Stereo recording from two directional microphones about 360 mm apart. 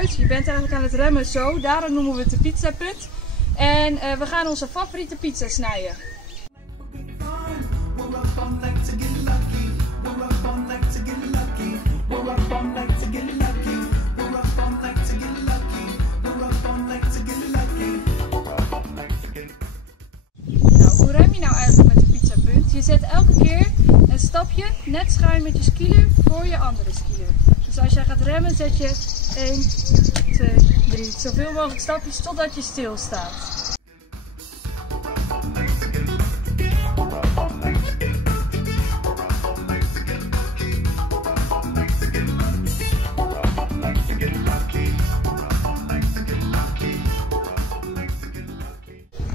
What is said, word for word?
Je bent eigenlijk aan het remmen zo, daarom noemen we het de pizzapunt. En uh, we gaan onze favoriete pizza snijden. Nou, hoe rem je nou eigenlijk met de pizzapunt? Je zet elke keer een stapje net schuin met je skieler voor je andere skieler. Dus als jij gaat remmen zet je één, twee, drie, zoveel mogelijk stapjes totdat je stilstaat.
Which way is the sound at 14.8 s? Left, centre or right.
Left.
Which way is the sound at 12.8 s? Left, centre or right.
Centre.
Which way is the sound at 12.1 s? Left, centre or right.
Centre.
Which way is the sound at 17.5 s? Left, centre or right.
Left.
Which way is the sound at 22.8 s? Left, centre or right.
Centre.